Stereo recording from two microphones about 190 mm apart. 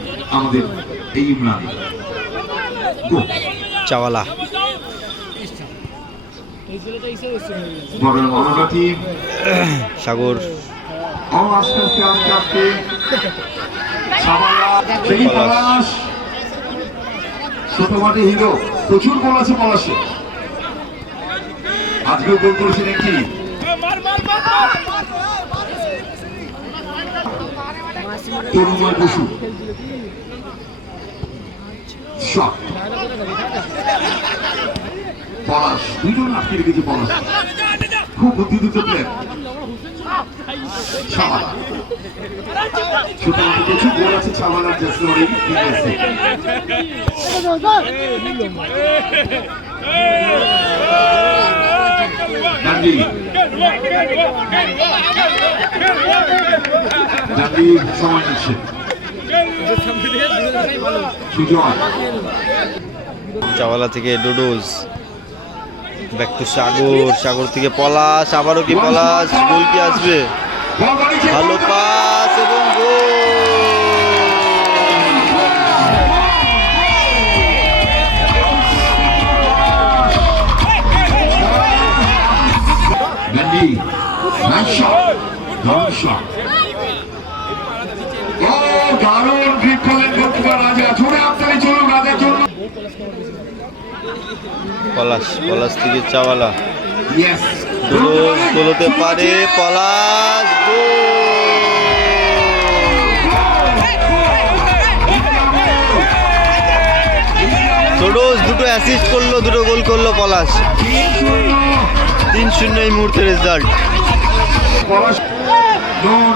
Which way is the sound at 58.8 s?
50° left (ahead or behind).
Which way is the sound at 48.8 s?
45° left (ahead or behind).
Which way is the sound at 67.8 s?
5° right (ahead or behind).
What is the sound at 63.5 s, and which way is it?
Speech, 5° right (ahead or behind).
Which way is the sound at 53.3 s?
45° left (ahead or behind).